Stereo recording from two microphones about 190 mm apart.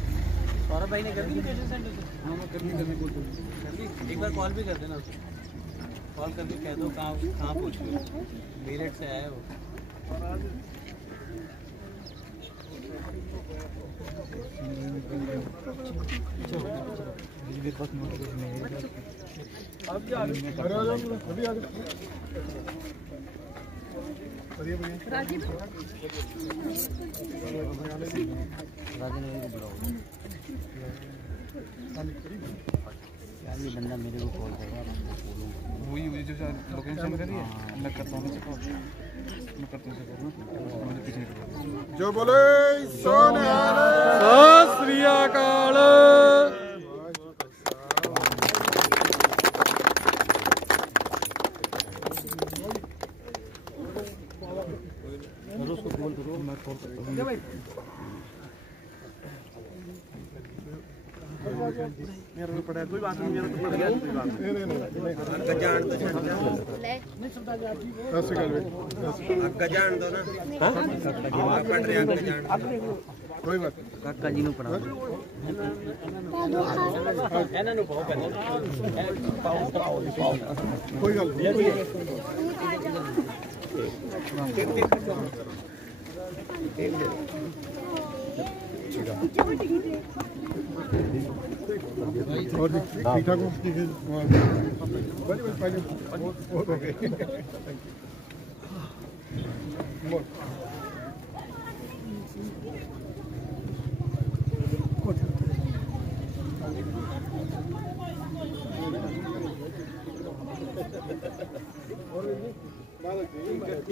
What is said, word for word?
सौरभ भाई ने कर दी लोकेशन सेंड उसे? हाँ मैं करनी करनी बोल कर दी। एक बार कॉल भी कर देना उसे, कॉल करके कह दो कहाँ कहाँ पूछ लो, मेरठ से आया है वो। राजीव यार ये बंदा मेरे को कॉल करेगा, वही मुझे जो लोकेशन कर रही है मैं करता हूँ, मैं करता हूँ मुझे पीछे जो बोले सोने सत श्री अकाल। उसको कॉल करो, मैं कॉल करता हूँ। मेरा तो पड़ा कोई बात नहीं, मेरा तो पड़ गया कोई बात नहीं। नहीं नहीं गजान तो छोड़ दे, नहीं सुनता जा जी ऐसे कर ले, गजान दो ना। हां पढ़ रहे हैं गजान, कोई बात काका जी नु पढ़ा एना नु पाओ पहले पाओ पाओ कोई गल नहीं। और ठीक ठाक हो?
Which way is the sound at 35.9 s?
5° left (ahead or behind).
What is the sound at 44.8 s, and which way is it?
Male singing, 5° left (ahead or behind).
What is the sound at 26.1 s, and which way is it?
Speech, 15° left (ahead or behind).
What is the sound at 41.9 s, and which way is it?
Speech, centre (ahead or behind).